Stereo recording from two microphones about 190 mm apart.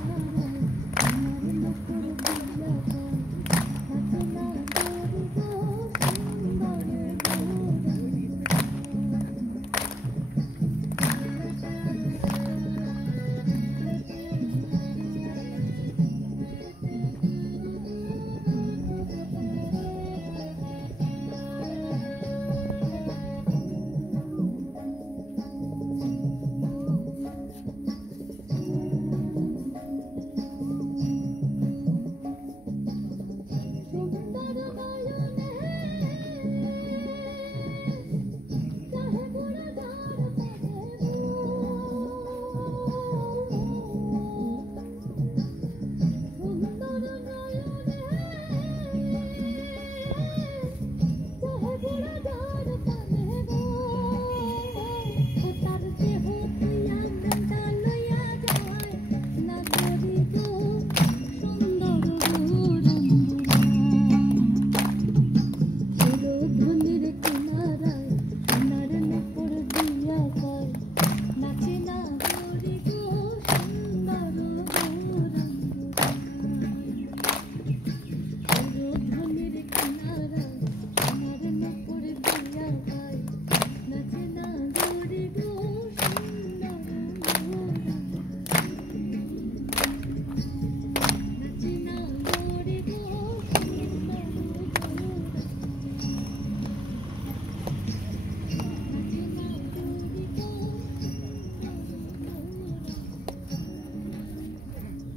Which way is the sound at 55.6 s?
45° left (ahead or behind).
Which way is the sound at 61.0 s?
35° left (ahead or behind).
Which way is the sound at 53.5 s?
20° left (ahead or behind).